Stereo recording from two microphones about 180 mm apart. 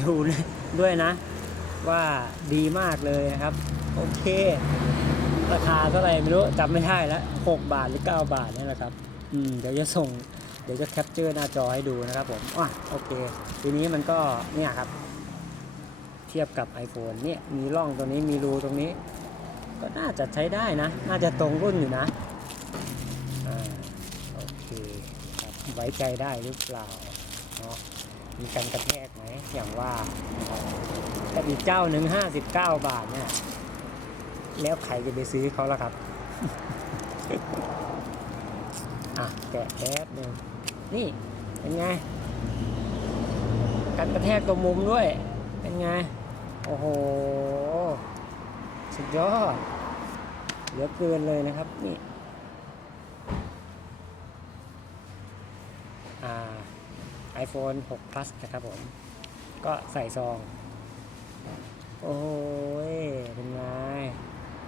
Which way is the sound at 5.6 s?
20° right (ahead or behind).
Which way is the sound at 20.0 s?
15° right (ahead or behind).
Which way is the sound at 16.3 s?
10° right (ahead or behind).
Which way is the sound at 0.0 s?
5° right (ahead or behind).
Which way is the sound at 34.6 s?
15° right (ahead or behind).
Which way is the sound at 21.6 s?
15° right (ahead or behind).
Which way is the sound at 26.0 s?
20° right (ahead or behind).